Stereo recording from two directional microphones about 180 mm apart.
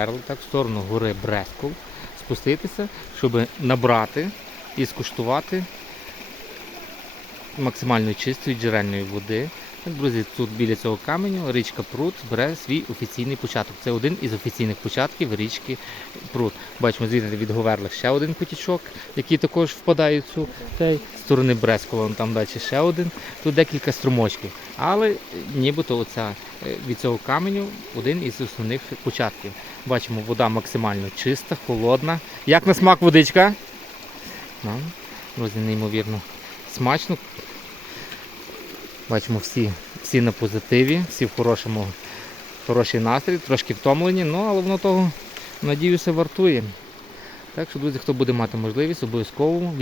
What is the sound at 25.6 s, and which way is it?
Speech, 5° left (ahead or behind).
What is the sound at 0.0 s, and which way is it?
Speech, 15° left (ahead or behind).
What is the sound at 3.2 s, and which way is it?
Speech, 10° left (ahead or behind).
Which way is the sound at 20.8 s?
25° right (ahead or behind).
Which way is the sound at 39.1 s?
15° right (ahead or behind).